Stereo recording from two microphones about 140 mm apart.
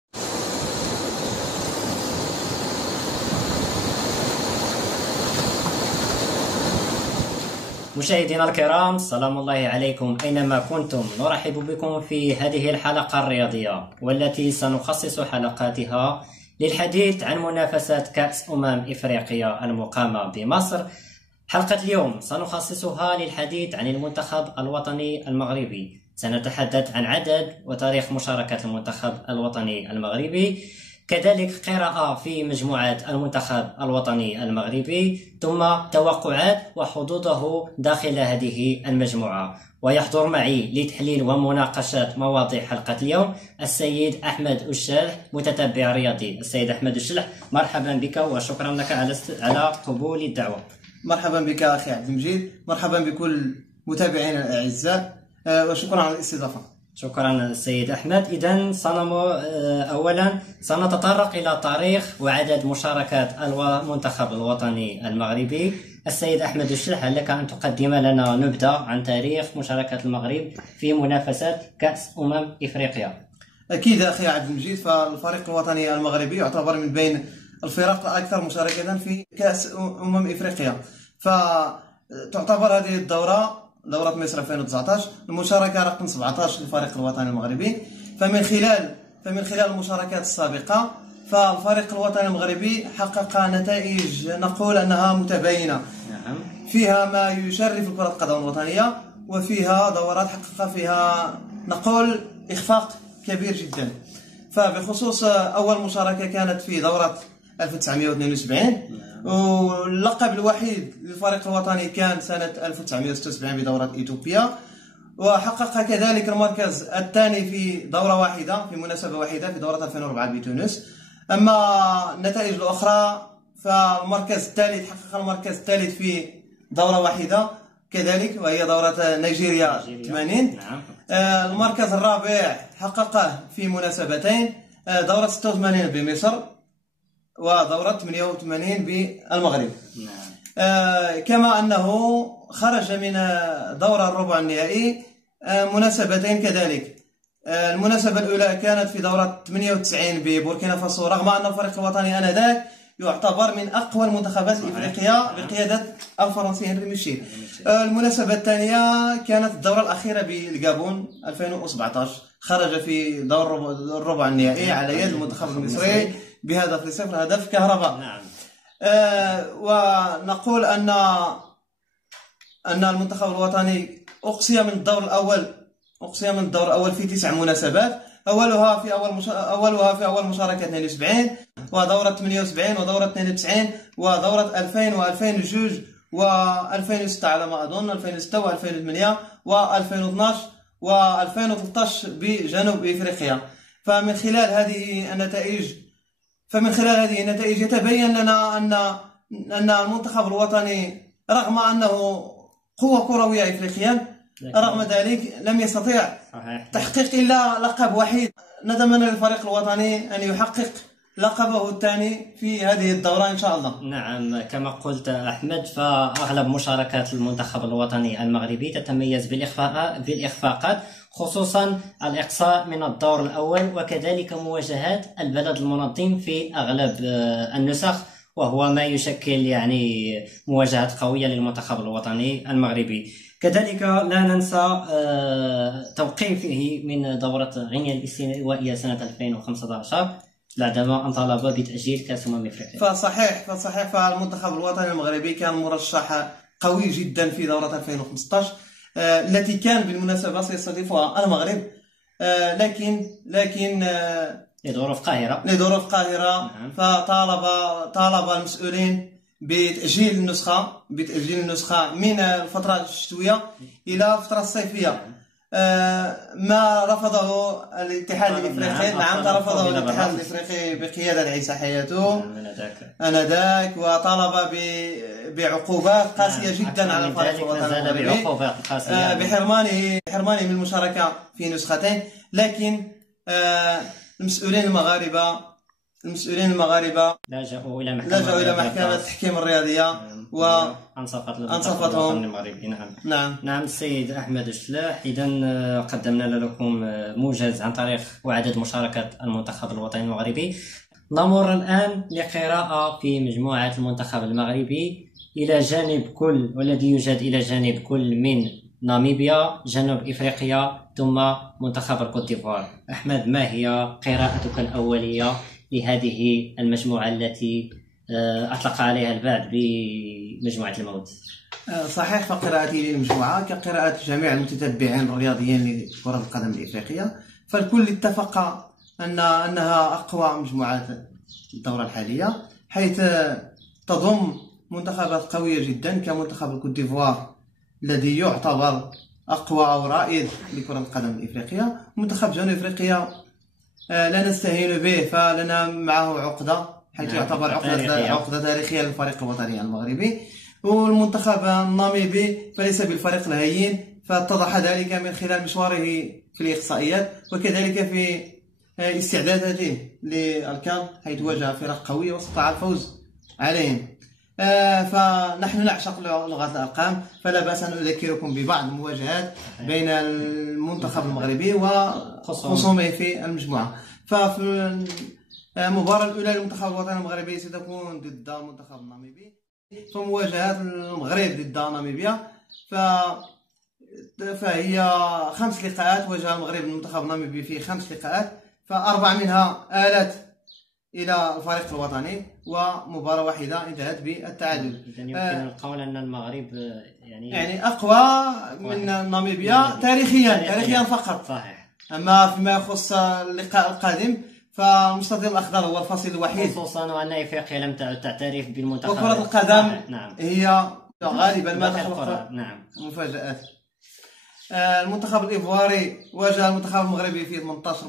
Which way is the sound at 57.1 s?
5° right (ahead or behind).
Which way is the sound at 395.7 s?
5° right (ahead or behind).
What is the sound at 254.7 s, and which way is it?
Speech, centre (ahead or behind).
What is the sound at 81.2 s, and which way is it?
A man's voice, 20° left (ahead or behind).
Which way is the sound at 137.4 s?
20° left (ahead or behind).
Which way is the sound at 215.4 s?
Centre (ahead or behind).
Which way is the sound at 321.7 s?
15° left (ahead or behind).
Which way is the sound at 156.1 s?
15° left (ahead or behind).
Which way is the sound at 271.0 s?
20° left (ahead or behind).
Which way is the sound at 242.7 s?
20° left (ahead or behind).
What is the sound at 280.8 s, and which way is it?
A man's voice, 20° left (ahead or behind).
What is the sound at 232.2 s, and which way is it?
Speech, 5° right (ahead or behind).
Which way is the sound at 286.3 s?
15° left (ahead or behind).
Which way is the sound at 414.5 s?
15° left (ahead or behind).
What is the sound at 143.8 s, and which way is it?
A man's voice, 15° left (ahead or behind).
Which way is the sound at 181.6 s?
15° left (ahead or behind).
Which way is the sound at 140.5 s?
20° left (ahead or behind).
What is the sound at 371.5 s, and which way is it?
Speech, 15° left (ahead or behind).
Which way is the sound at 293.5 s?
Centre (ahead or behind).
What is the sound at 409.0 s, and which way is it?
A man's voice, 15° left (ahead or behind).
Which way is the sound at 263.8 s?
20° left (ahead or behind).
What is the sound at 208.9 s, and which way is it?
Speech, 15° left (ahead or behind).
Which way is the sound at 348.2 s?
15° left (ahead or behind).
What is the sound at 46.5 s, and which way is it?
Speech, centre (ahead or behind).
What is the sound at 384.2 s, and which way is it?
Speech, 15° left (ahead or behind).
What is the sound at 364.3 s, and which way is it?
Speech, 15° left (ahead or behind).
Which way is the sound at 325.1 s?
15° left (ahead or behind).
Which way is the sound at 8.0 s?
Centre (ahead or behind).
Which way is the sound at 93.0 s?
20° left (ahead or behind).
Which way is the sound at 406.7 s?
5° right (ahead or behind).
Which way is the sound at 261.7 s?
15° left (ahead or behind).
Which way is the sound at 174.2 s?
10° left (ahead or behind).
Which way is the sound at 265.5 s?
15° left (ahead or behind).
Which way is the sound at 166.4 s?
20° left (ahead or behind).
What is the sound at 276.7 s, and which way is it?
A man's voice, 20° left (ahead or behind).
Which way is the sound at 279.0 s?
20° left (ahead or behind).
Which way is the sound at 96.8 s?
20° left (ahead or behind).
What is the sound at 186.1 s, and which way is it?
A man's voice, 20° left (ahead or behind).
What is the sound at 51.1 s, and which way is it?
A man's voice, 20° left (ahead or behind).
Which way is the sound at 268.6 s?
15° left (ahead or behind).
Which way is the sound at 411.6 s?
5° right (ahead or behind).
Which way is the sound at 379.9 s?
10° left (ahead or behind).